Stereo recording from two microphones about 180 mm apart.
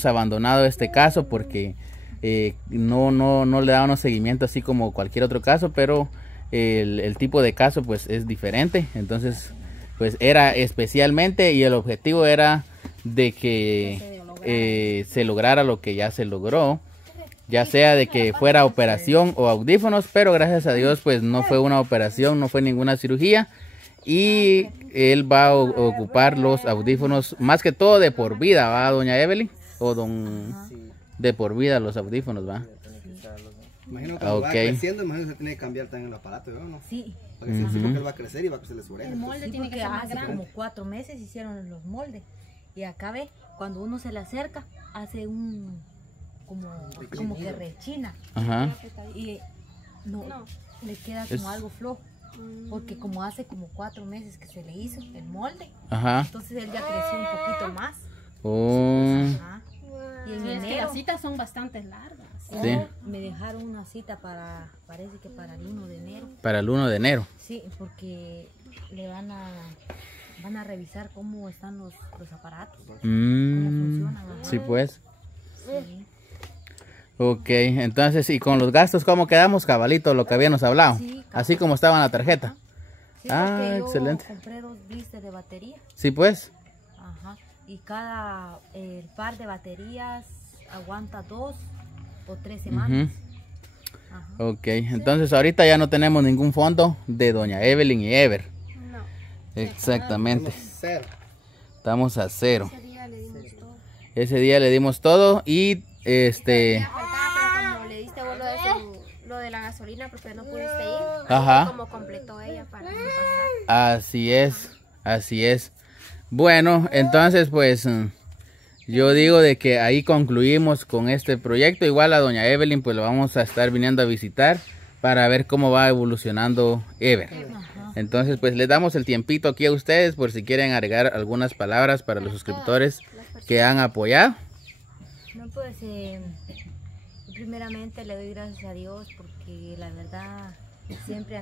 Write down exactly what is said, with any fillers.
abandonado este caso porque eh, no, no, no le dábamos seguimiento así como cualquier otro caso, pero el, el tipo de caso pues es diferente. Entonces pues era especialmente, y el objetivo era de que eh, se lograra lo que ya se logró, ya sea de que fuera operación o audífonos, pero gracias a Dios pues no fue una operación, no fue ninguna cirugía, y él va a ocupar los audífonos más que todo de por vida, ¿va, doña Evelyn? O don... de por vida los audífonos, ¿va? Imagino que okay. va creciendo, imagino que se tiene que cambiar también el aparato, ¿no? Sí. Porque, uh-huh. sí, porque él va a crecer y va a crecer su oreja. El molde sí, tiene que ser más grande. Como cuatro meses hicieron los moldes. Y acá ve, cuando uno se le acerca, hace un... como, como que rechina. Ajá. Y no, no, le queda como es... algo flojo. Porque como hace como cuatro meses que se le hizo el molde. Ajá. Entonces él ya creció un poquito más. Oh. Ajá. Y en enero, es que las citas son bastante largas. Sí. Me dejaron una cita para, parece que para el uno de enero. Para el uno de enero. Sí, porque le van a, van a revisar cómo están los, los aparatos, mm. cómo funcionan. Ajá. Sí, pues. Sí. Ok, entonces, y con los gastos, ¿cómo quedamos, cabalito? Lo que habíamos hablado. Sí, así como estaba en la tarjeta. Sí, ah, excelente. Yo compré dos blisters de batería. Sí, pues. Ajá. Y cada eh, par de baterías aguanta dos o tres semanas. Uh-huh. Ajá. Ok, entonces sí. ahorita ya no tenemos ningún fondo de doña Evelyn y Ever. No. Exactamente. Estamos a cero. Estamos a cero. Ese día le dimos todo. Ese día le dimos todo y este... Como le diste vos lo de, su, lo de la gasolina porque no pudiste ir. Ajá. Como completó ella para pasar. Así es, así es. Bueno, entonces pues yo digo de que ahí concluimos con este proyecto. Igual a doña Evelyn pues lo vamos a estar viniendo a visitar para ver cómo va evolucionando Ever. Entonces pues les damos el tiempito aquí a ustedes por si quieren agregar algunas palabras para los suscriptores que han apoyado. No, pues eh, primeramente le doy gracias a Dios porque la verdad siempre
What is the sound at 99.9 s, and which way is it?
Speech, 5° left (ahead or behind).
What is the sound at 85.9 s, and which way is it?
Speech, 15° left (ahead or behind).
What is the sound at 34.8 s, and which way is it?
Speech, 75° left (ahead or behind).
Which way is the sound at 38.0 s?
75° left (ahead or behind).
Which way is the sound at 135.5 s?
10° right (ahead or behind).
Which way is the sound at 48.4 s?
5° left (ahead or behind).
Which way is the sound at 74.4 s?
15° left (ahead or behind).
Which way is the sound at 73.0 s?
10° left (ahead or behind).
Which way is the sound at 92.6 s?
5° left (ahead or behind).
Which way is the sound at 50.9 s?
Centre (ahead or behind).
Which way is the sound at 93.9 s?
5° left (ahead or behind).